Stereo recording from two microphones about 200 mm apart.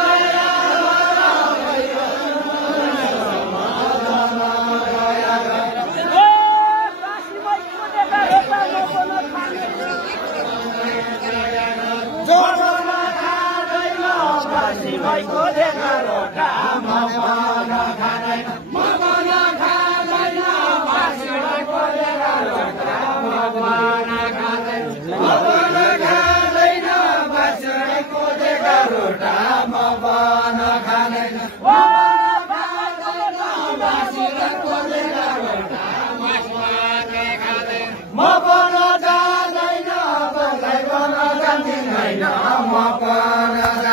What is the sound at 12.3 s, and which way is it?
Chant, 35° left (ahead or behind).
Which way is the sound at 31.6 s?
10° right (ahead or behind).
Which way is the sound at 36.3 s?
45° right (ahead or behind).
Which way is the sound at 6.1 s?
30° left (ahead or behind).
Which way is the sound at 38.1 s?
30° left (ahead or behind).